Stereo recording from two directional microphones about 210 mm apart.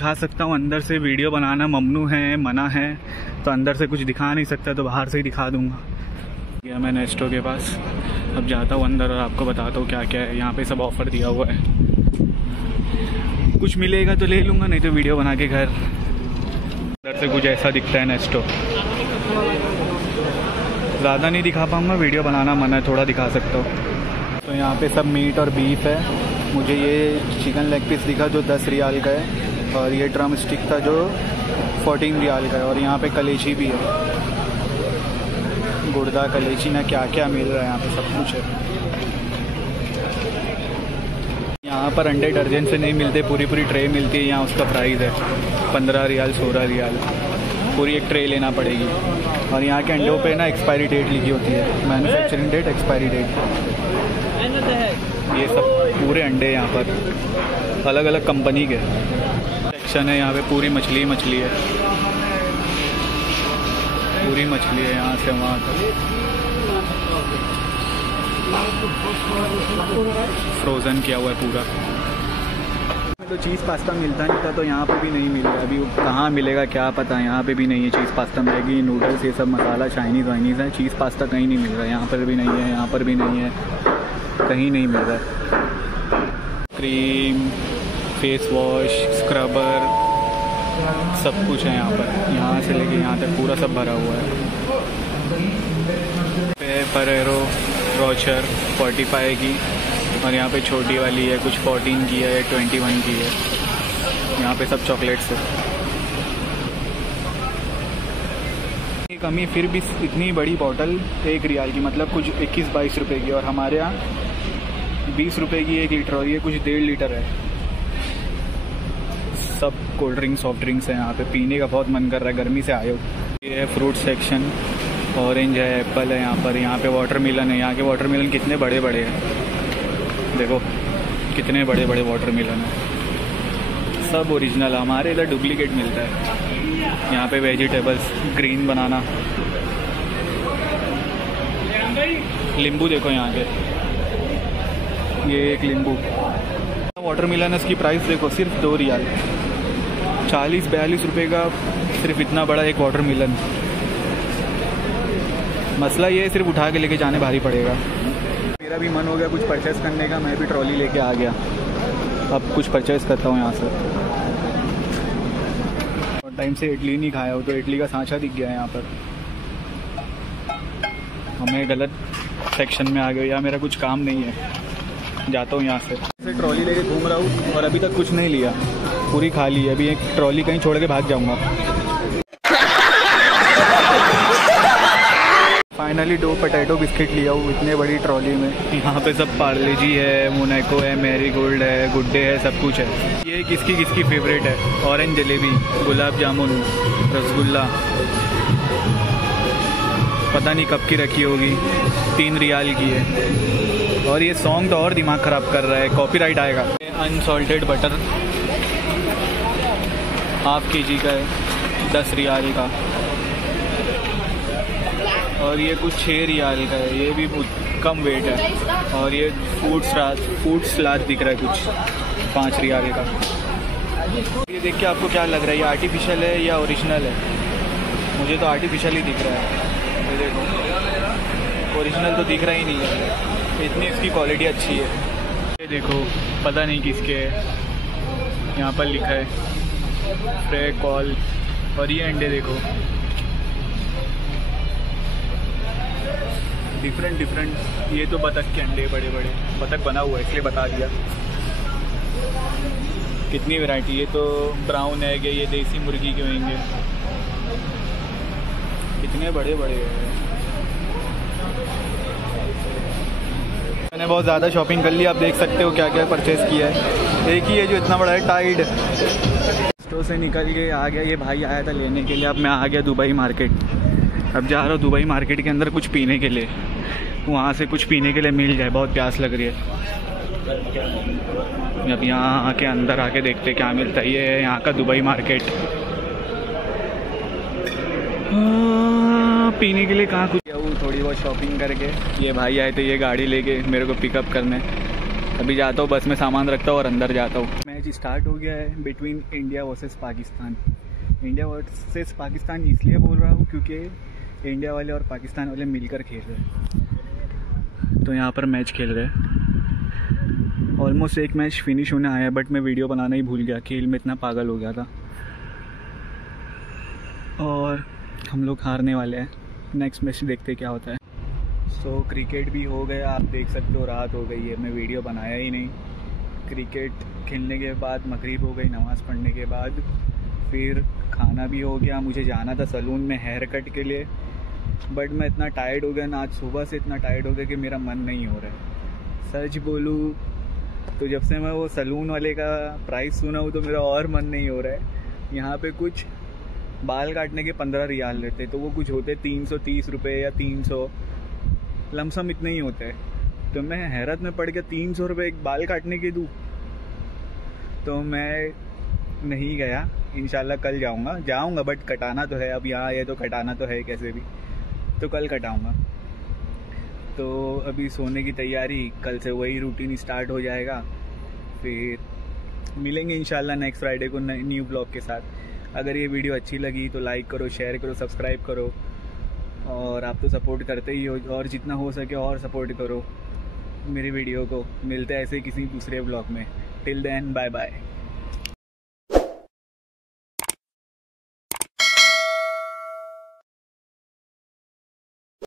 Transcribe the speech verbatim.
दिखा सकता हूँ अंदर से, वीडियो बनाना ममनू है, मना है, तो अंदर से कुछ दिखा नहीं सकता, तो बाहर से ही दिखा दूँगा। गया मैं नेस्टो के पास, अब जाता हूँ अंदर और आपको बताता हूँ क्या क्या है यहाँ पे। सब ऑफ़र दिया हुआ है, कुछ मिलेगा तो ले लूँगा, नहीं तो वीडियो बना के घर। अंदर से कुछ ऐसा दिखता है नेस्टो, ज़्यादा नहीं दिखा पाऊँगा, वीडियो बनाना मना है, थोड़ा दिखा सकता हूँ। तो यहाँ पे सब मीट और बीफ है। मुझे ये चिकन लेग पीस दिखा जो दस रियाल का है, और ये ड्रम स्टिक था जो फोर्टीन रियाल का है, और यहाँ पे कलेजी भी है, गुर्दा कलेजी ना क्या क्या मिल रहा है यहाँ पे, सब कुछ है। यहाँ पर अंडे दर्जन से नहीं मिलते, पूरी पूरी ट्रे मिलती है। यहाँ उसका प्राइस है पंद्रह रियाल सोलह रियाल, पूरी एक ट्रे लेना पड़ेगी। और यहाँ के अंडों पे ना एक्सपायरी डेट लिखी होती है, मैन्युफैक्चरिंग डेट, एक्सपायरी डेट। ये सब पूरे अंडे यहाँ पर अलग अलग कंपनी के सेक्शन है। यहाँ पे पूरी मछली मछली है, पूरी मछली है यहाँ से वहाँ तक। फ्रोज़न किया हुआ है पूरा। तो चीज़ पास्ता मिलता नहीं था, तो यहाँ पे भी नहीं मिल रहा। अभी कहाँ मिलेगा क्या पता, यहाँ पे भी नहीं है चीज़ पास्ता। मैगी नूडल्स ये सब मसाला चाइनीज़ वाइनीज़ है, चीज़ पास्ता कहीं नहीं मिल रहा है। यहाँ पर भी नहीं है, यहाँ पर भी नहीं है, कहीं नहीं मिल रहा है। क्रीम, फेस वॉश, स्क्रबर, सब कुछ है यहाँ पर। यहाँ से लेके यहाँ तक पूरा सब भरा हुआ है। फरेरो रोचर फोर्टी फाइव की, और यहाँ पे छोटी वाली है, कुछ फोर्टीन की है, ट्वेंटी वन की है। यहाँ पे सब चॉकलेट्स है। कमी फिर भी इतनी बड़ी बोतल एक रियाल की, मतलब कुछ इक्कीस बाईस रुपए की, और हमारे यहाँ बीस रुपए की एक लीटर, और ये कुछ डेढ़ लीटर है। सब कोल्ड ड्रिंक्स सॉफ्ट ड्रिंक्स है यहाँ पे, पीने का बहुत मन कर रहा है, गर्मी से आए हो। ये है फ्रूट सेक्शन, ऑरेंज है, एप्पल है यहाँ पर। यहाँ पे वाटरमेलन है। यहाँ के वाटरमेलन कितने बड़े बड़े हैं, देखो कितने बड़े बड़े वाटरमेलन है। सब ओरिजिनल, हमारे इधर डुप्लीकेट मिलता है। यहाँ पे वेजिटेबल्स, ग्रीन बनाना, नींबू देखो यहाँ के, ये एक नींबू। वाटरमेलन इसकी प्राइस देखो सिर्फ दो रियाल, चालीस बयालीस रुपए का सिर्फ इतना बड़ा एक वाटरमेलन। मसला ये है सिर्फ उठा के लेके जाने भारी पड़ेगा। मेरा भी मन हो गया कुछ परचेस करने का, मैं भी ट्रॉली लेके आ गया। अब कुछ परचेस करता हूँ यहाँ से। और टाइम से इडली नहीं खाया हो, तो इडली का सांचा दिख गया है यहाँ पर। हमें गलत सेक्शन में आ गए, या मेरा कुछ काम नहीं है, जाता हूँ यहाँ से। ऐसे ट्रॉली लेके घूम रहा हूँ और अभी तक कुछ नहीं लिया, पूरी खाली है। अभी एक ट्रॉली कहीं छोड़ के भाग जाऊँगा। फाइनली दो पोटैटो बिस्किट लिया हूँ इतने बड़ी ट्रॉली में। यहाँ पे सब पार्ले जी है, मोनाको है, मैरी गोल्ड है, गुड डे है, सब कुछ है। ये किसकी किसकी फेवरेट है, ऑरेंज जलेबी, गुलाब जामुन, रसगुल्ला, पता नहीं कब की रखी होगी, तीन रियाल की है। और ये सॉन्ग तो और दिमाग ख़राब कर रहा है, कॉपीराइट आएगा। अनसॉल्टेड बटर हाफ के जी का है, दस रियाल का। और ये कुछ छः रियाल का है, ये भी कम वेट है। और ये फूड सलाद फूड सलाद दिख रहा है कुछ पाँच रियाल का। ये देख के आपको क्या लग रहा है, ये आर्टिफिशियल है या ओरिजिनल है? मुझे तो आर्टिफिशियल ही दिख रहा है। ये देखो ओरिजिनल तो दिख रहा ही नहीं है, इतनी इसकी क्वालिटी अच्छी है। ये देखो पता नहीं किसके है, यहाँ पर लिखा है फ्रे कॉल। और ये अंडे देखो डिफरेंट डिफरेंट, ये तो बतख के अंडे बड़े बड़े, बतख बना हुआ है इसलिए बता दिया। कितनी वैरायटी, ये तो ब्राउन है, ये देसी मुर्गी के होंगे, कितने बड़े बड़े हैं। मैंने बहुत ज़्यादा शॉपिंग कर ली, आप देख सकते हो क्या क्या परचेज़ किया है। एक ही है जो इतना बड़ा है, टाइड। स्टोर से निकल के आ गया, ये भाई आया था लेने के लिए। अब मैं आ गया दुबई मार्केट, अब जा रहा हूँ दुबई मार्केट के अंदर कुछ पीने के लिए, वहाँ से कुछ पीने के लिए मिल जाए, बहुत प्यास लग रही है। अब यहाँ आके अंदर आके देखते क्या मिलता है। ये है यहाँ का दुबई मार्केट। पीने के लिए कहाँ कुछ जाऊँ, थोड़ी बहुत शॉपिंग करके। ये भाई आए थे ये गाड़ी लेके मेरे को पिकअप करने। अभी जाता हूँ, बस में सामान रखता हूँ और अंदर जाता हूँ। मैच स्टार्ट हो गया है between India versus Pakistan. India versus Pakistan इसलिए बोल रहा हूँ क्योंकि इंडिया वाले और पाकिस्तान वाले मिलकर खेल रहे हैं, तो यहाँ पर मैच खेल रहे हैं। ऑलमोस्ट एक मैच फिनिश होने आया है, बट मैं वीडियो बनाना ही भूल गया, खेल में इतना पागल हो गया था। और हम लोग हारने वाले हैं। नेक्स्ट मैच देखते क्या होता है। सो so, क्रिकेट भी हो गया, आप देख सकते हो रात हो गई है, मैं वीडियो बनाया ही नहीं। क्रिकेट खेलने के बाद मगरिब हो गई, नमाज़ पढ़ने के बाद फिर खाना भी हो गया। मुझे जाना था सैलून में हेयर कट के लिए, बट मैं इतना टायर्ड हो गया ना, आज सुबह से इतना टायर्ड हो गया कि मेरा मन नहीं हो रहा है। सच बोलूँ तो जब से मैं वो सैलून वाले का प्राइस सुना हूँ तो मेरा और मन नहीं हो रहा है। यहाँ पे कुछ बाल काटने के पंद्रह रियाल लेते, तो वो कुछ होते तीन सौ तीस रुपये या तीन सौ, लमसम इतने ही होते हैं। तो मैं हैरत में पड़ गया, तीन सौ रुपये एक बाल काटने के दूँ। तो मैं नहीं गया, इंशाल्लाह कल जाऊंगा जाऊंगा बट कटाना तो है। अब यहाँ आए तो कटाना तो है कैसे भी, तो कल कटाऊंगा। तो अभी सोने की तैयारी, कल से वही रूटीन स्टार्ट हो जाएगा। फिर मिलेंगे इंशाल्लाह नेक्स्ट फ्राइडे को न्यू ब्लॉग के साथ। अगर ये वीडियो अच्छी लगी तो लाइक करो, शेयर करो, सब्सक्राइब करो। और आप तो सपोर्ट करते ही हो, और जितना हो सके और सपोर्ट करो मेरी वीडियो को। मिलते हैं ऐसे किसी दूसरे ब्लॉग में। Till then bye bye.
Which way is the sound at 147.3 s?
Centre (ahead or behind).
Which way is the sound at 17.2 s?
10° left (ahead or behind).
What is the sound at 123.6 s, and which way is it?
Speech, 10° left (ahead or behind).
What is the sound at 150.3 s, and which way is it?
Speech, 5° left (ahead or behind).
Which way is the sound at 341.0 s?
10° left (ahead or behind).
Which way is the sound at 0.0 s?
10° left (ahead or behind).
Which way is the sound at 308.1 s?
5° left (ahead or behind).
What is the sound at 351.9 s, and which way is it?
Speech, 15° left (ahead or behind).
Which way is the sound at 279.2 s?
5° left (ahead or behind).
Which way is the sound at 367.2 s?
15° left (ahead or behind).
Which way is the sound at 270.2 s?
15° left (ahead or behind).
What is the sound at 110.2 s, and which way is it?
Speech, 5° left (ahead or behind).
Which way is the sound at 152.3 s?
Centre (ahead or behind).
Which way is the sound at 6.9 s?
Centre (ahead or behind).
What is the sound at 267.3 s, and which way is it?
Speech, centre (ahead or behind).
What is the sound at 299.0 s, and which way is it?
Speech, 10° left (ahead or behind).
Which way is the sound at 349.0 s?
15° left (ahead or behind).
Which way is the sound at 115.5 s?
10° left (ahead or behind).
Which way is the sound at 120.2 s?
10° left (ahead or behind).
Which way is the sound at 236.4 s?
Centre (ahead or behind).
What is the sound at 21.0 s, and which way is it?
A man's voice, 5° right (ahead or behind).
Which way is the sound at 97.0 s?
10° right (ahead or behind).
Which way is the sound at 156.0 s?
5° left (ahead or behind).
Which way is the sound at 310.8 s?
5° left (ahead or behind).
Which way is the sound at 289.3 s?
5° left (ahead or behind).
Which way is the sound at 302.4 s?
10° left (ahead or behind).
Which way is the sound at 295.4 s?
Centre (ahead or behind).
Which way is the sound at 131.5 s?
5° left (ahead or behind).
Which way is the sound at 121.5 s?
Centre (ahead or behind).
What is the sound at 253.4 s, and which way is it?
Speech, 10° left (ahead or behind).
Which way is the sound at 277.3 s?
15° left (ahead or behind).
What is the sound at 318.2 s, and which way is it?
Speech, centre (ahead or behind).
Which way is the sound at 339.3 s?
15° left (ahead or behind).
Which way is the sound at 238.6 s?
Centre (ahead or behind).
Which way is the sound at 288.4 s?
30° left (ahead or behind).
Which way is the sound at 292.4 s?
5° left (ahead or behind).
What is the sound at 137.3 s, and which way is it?
Speech, centre (ahead or behind).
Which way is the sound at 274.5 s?
Centre (ahead or behind).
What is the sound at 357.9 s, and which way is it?
Speech, 15° left (ahead or behind).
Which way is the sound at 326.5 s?
15° left (ahead or behind).